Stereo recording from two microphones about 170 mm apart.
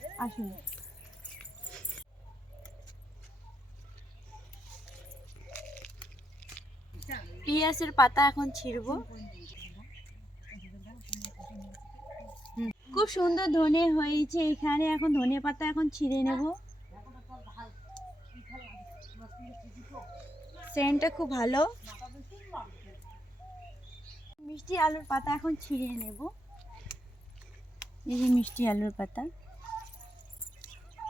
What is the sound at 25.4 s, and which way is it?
Speech, 5° left (ahead or behind).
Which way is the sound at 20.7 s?
20° left (ahead or behind).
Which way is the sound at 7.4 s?
20° left (ahead or behind).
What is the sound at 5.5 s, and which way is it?
Keys jangling, 10° left (ahead or behind).